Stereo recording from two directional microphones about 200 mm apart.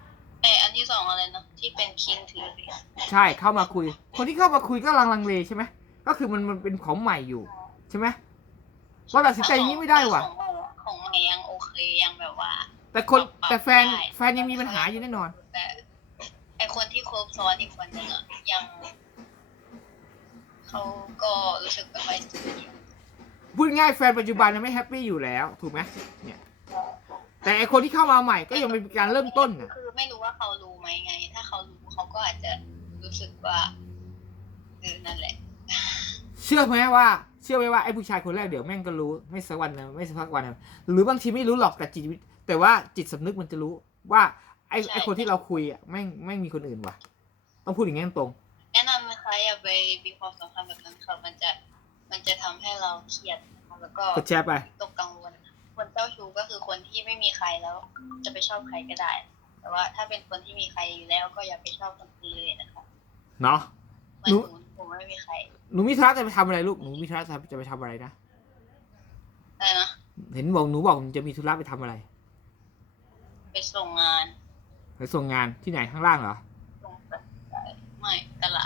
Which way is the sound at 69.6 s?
20° left (ahead or behind).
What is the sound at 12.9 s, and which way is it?
A woman's voice, 15° left (ahead or behind).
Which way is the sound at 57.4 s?
25° left (ahead or behind).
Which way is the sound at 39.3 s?
20° left (ahead or behind).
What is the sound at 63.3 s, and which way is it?
A woman's voice, 15° left (ahead or behind).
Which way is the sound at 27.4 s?
10° left (ahead or behind).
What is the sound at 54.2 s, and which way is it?
Speech, 10° left (ahead or behind).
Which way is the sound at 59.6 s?
25° left (ahead or behind).